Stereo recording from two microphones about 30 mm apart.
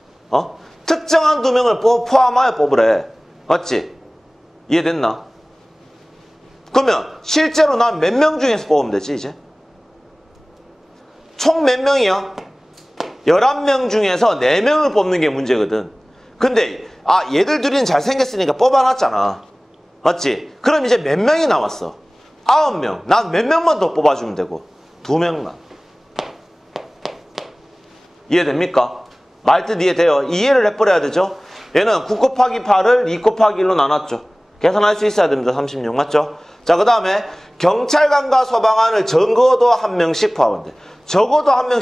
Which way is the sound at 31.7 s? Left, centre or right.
Centre.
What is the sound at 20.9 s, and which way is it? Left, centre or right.
A man's voice, centre.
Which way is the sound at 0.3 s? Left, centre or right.
Centre.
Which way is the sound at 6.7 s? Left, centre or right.
Centre.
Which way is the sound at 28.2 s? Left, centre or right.
Centre.